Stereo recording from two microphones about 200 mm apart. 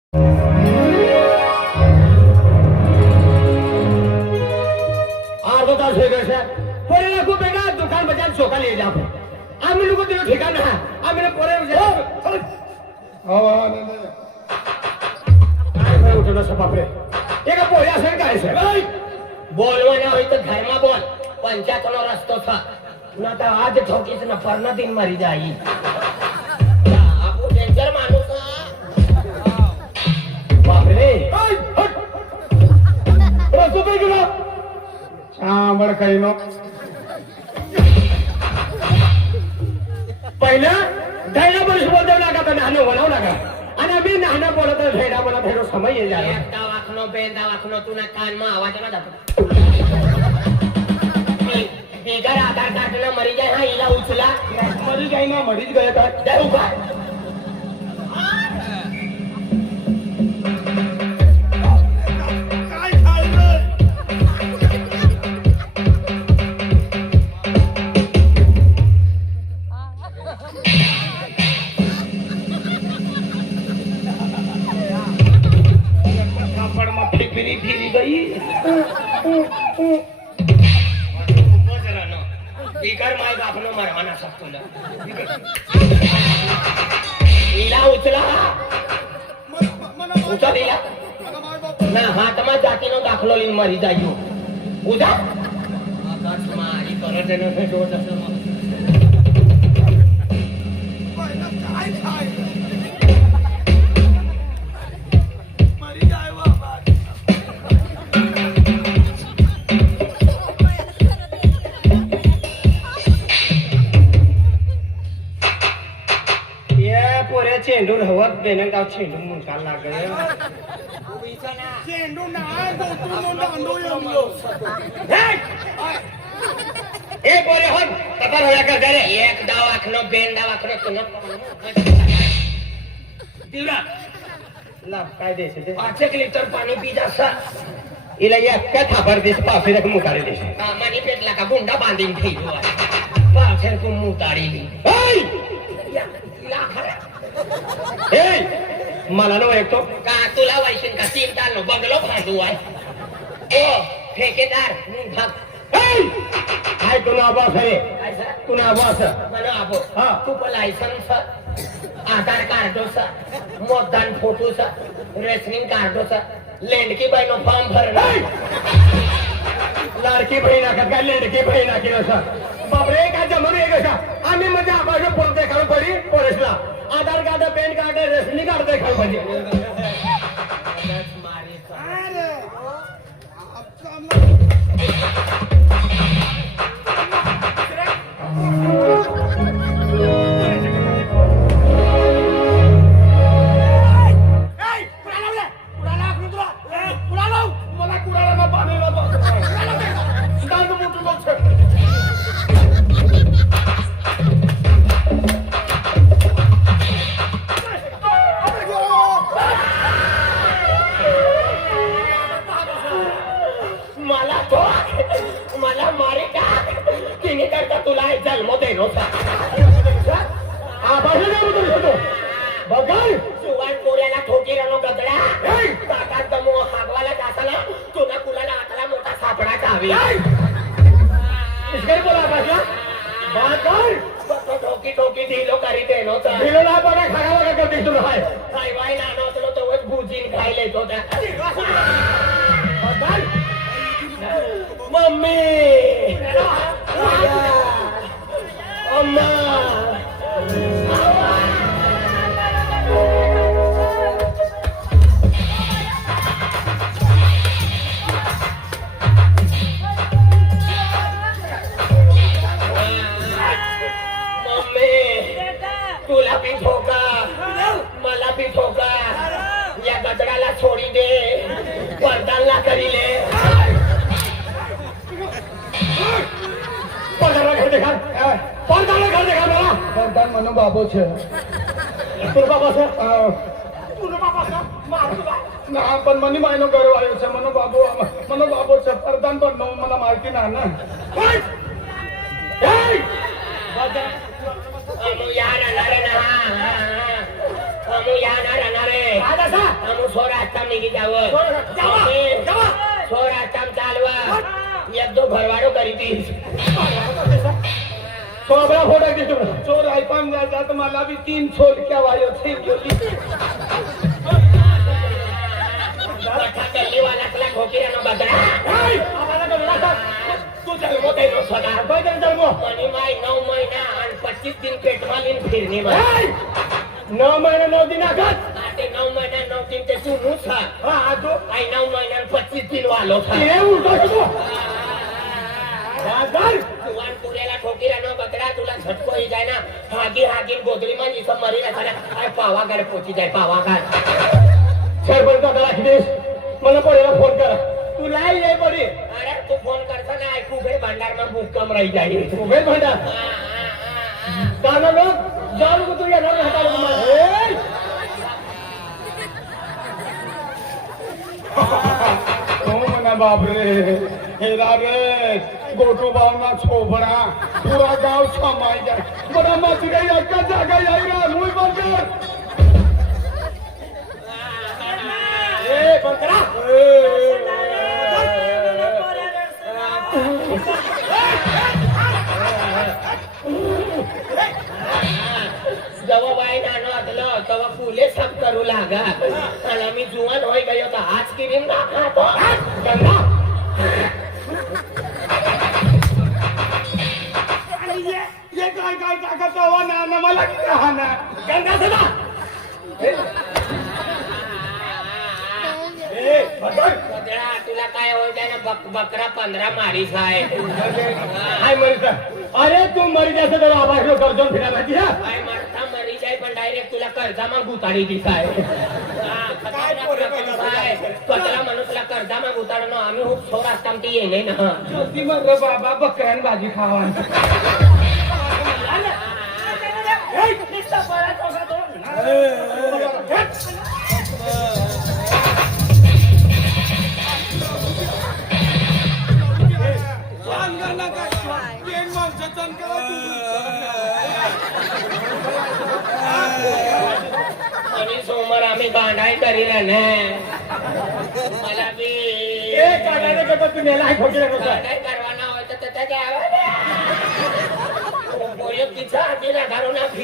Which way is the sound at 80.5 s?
35° left (ahead or behind).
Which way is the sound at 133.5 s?
35° left (ahead or behind).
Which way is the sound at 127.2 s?
35° left (ahead or behind).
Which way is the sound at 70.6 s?
35° left (ahead or behind).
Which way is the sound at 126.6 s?
10° right (ahead or behind).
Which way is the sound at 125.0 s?
35° left (ahead or behind).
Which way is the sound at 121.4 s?
15° right (ahead or behind).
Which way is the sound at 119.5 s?
35° left (ahead or behind).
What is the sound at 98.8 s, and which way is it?
Music, 35° left (ahead or behind).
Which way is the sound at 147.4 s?
30° right (ahead or behind).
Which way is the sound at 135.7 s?
35° left (ahead or behind).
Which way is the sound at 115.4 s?
35° left (ahead or behind).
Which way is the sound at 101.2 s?
15° left (ahead or behind).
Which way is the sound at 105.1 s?
35° left (ahead or behind).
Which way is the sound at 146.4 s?
35° left (ahead or behind).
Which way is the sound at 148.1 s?
35° left (ahead or behind).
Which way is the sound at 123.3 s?
15° left (ahead or behind).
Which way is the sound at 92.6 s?
35° left (ahead or behind).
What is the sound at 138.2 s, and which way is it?
A man's voice, 35° left (ahead or behind).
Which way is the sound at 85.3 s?
25° left (ahead or behind).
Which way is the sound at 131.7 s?
35° left (ahead or behind).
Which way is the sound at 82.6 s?
30° left (ahead or behind).